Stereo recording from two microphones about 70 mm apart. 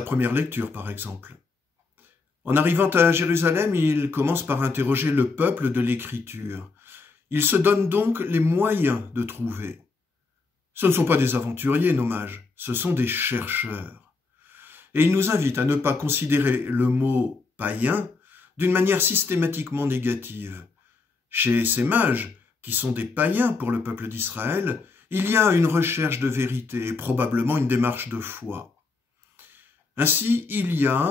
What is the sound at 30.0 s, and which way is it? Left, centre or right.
Speech, right.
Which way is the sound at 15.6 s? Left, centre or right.
Right.